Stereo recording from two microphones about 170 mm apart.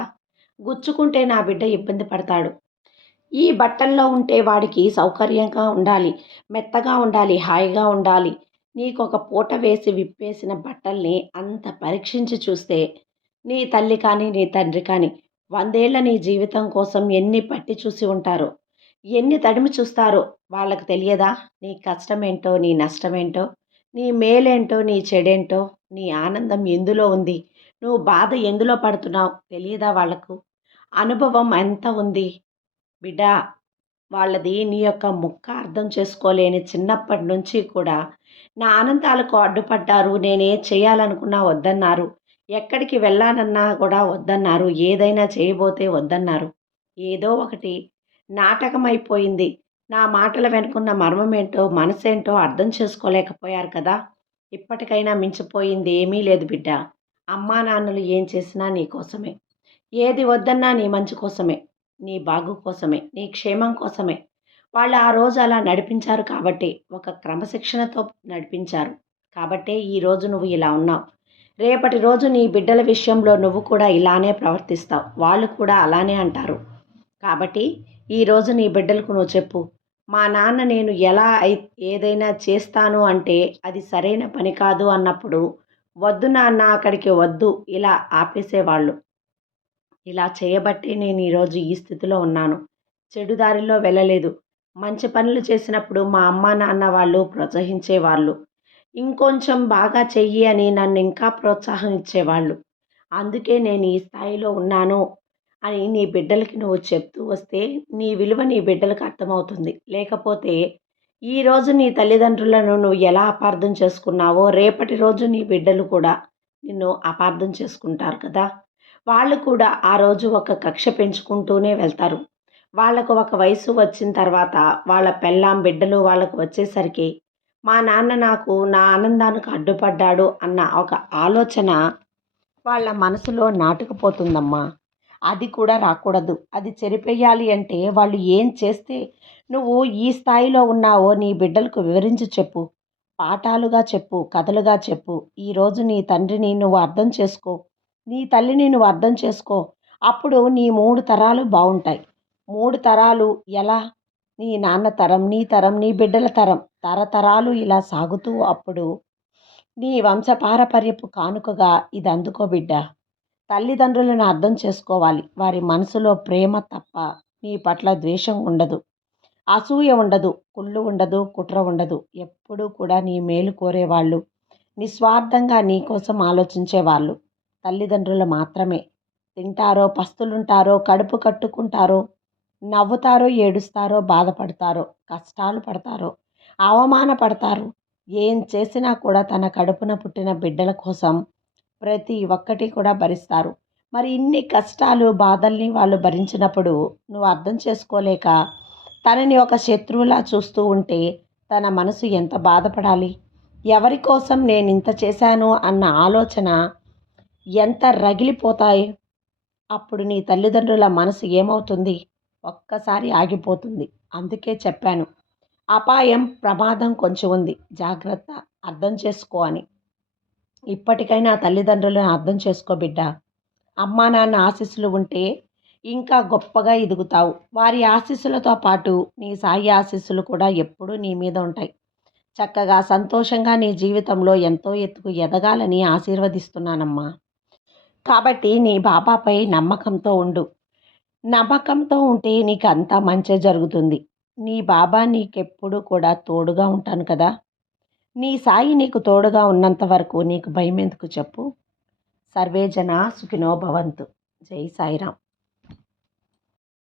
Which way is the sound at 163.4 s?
35° left (ahead or behind).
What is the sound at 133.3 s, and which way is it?
A woman's voice, 20° left (ahead or behind).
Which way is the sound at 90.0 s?
45° left (ahead or behind).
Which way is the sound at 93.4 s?
45° left (ahead or behind).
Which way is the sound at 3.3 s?
20° left (ahead or behind).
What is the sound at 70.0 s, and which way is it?
A woman's voice, 35° left (ahead or behind).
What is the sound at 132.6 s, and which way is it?
Speech, 25° left (ahead or behind).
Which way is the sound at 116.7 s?
40° left (ahead or behind).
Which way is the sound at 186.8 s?
35° left (ahead or behind).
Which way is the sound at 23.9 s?
40° left (ahead or behind).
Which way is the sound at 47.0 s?
40° left (ahead or behind).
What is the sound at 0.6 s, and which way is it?
Speech, 35° left (ahead or behind).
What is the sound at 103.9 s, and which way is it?
Speech, 30° left (ahead or behind).